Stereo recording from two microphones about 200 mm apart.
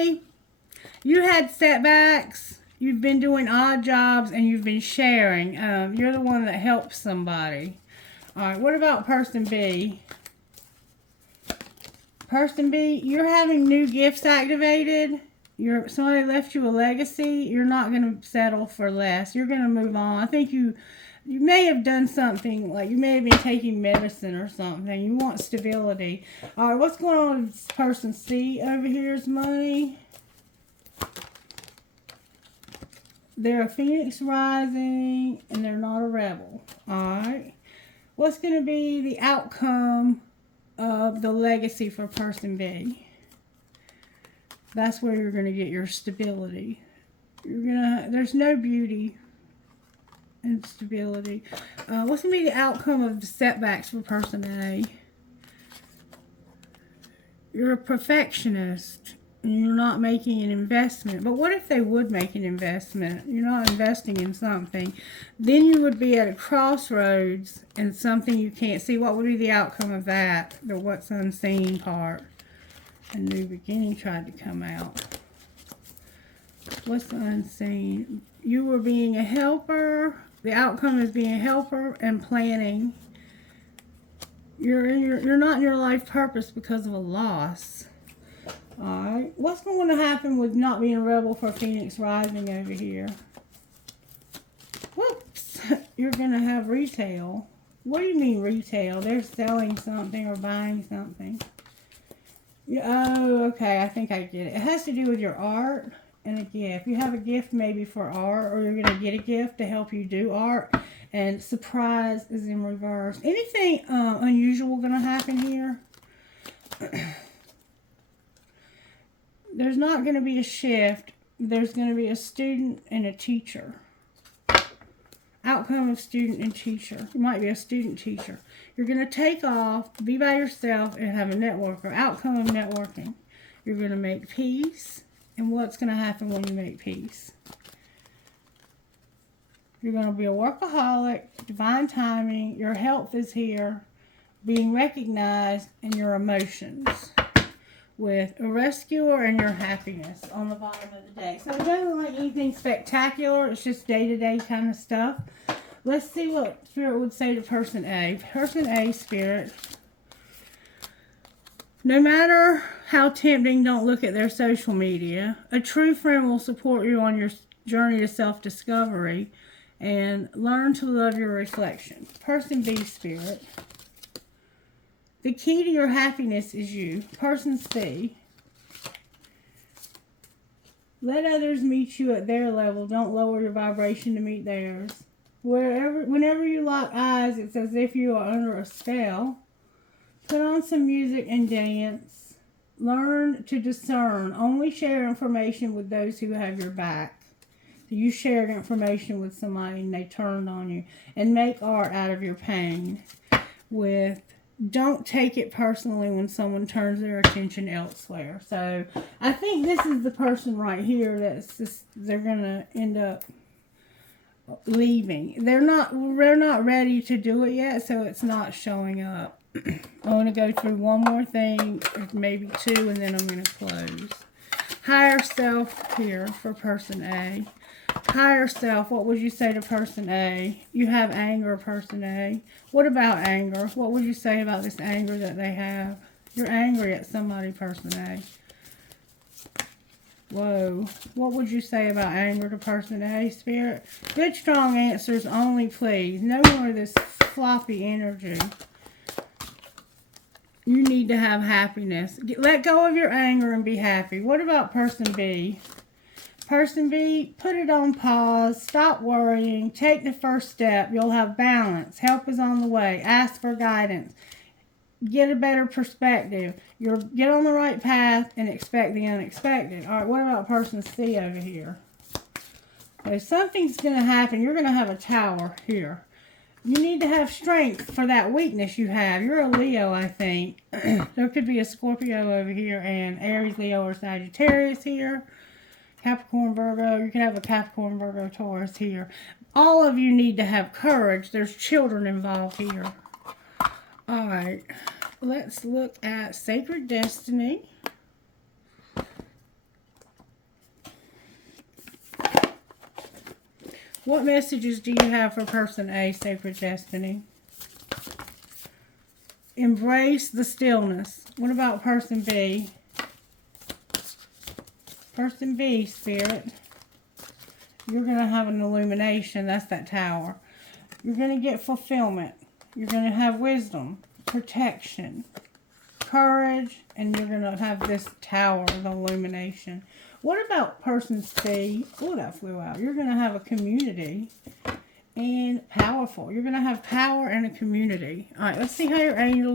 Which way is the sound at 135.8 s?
55° left (ahead or behind).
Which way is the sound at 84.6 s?
60° left (ahead or behind).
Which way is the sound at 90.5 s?
45° left (ahead or behind).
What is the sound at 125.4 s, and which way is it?
Speech, 55° left (ahead or behind).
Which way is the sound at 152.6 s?
55° left (ahead or behind).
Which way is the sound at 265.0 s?
50° left (ahead or behind).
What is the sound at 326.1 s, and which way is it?
Speech, 50° left (ahead or behind).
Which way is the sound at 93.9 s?
35° left (ahead or behind).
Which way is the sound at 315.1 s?
50° left (ahead or behind).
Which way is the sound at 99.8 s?
50° left (ahead or behind).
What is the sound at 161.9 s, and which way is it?
Speech, 60° left (ahead or behind).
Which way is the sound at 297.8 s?
40° left (ahead or behind).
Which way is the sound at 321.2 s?
50° left (ahead or behind).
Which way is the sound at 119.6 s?
50° left (ahead or behind).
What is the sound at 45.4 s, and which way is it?
Speech, 50° left (ahead or behind).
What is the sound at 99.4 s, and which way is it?
Speech, 30° left (ahead or behind).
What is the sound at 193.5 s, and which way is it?
Speech, 40° left (ahead or behind).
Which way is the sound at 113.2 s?
50° left (ahead or behind).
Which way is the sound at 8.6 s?
55° left (ahead or behind).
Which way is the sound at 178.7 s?
25° left (ahead or behind).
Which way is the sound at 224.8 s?
60° left (ahead or behind).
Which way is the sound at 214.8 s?
50° left (ahead or behind).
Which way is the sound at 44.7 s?
50° left (ahead or behind).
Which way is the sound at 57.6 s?
60° left (ahead or behind).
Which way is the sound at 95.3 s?
55° left (ahead or behind).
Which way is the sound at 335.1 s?
50° left (ahead or behind).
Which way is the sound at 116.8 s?
50° left (ahead or behind).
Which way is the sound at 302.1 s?
40° left (ahead or behind).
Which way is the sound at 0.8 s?
60° left (ahead or behind).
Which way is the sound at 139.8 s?
50° left (ahead or behind).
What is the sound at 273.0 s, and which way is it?
Speech, 45° left (ahead or behind).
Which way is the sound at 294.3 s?
65° left (ahead or behind).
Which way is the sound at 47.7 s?
50° left (ahead or behind).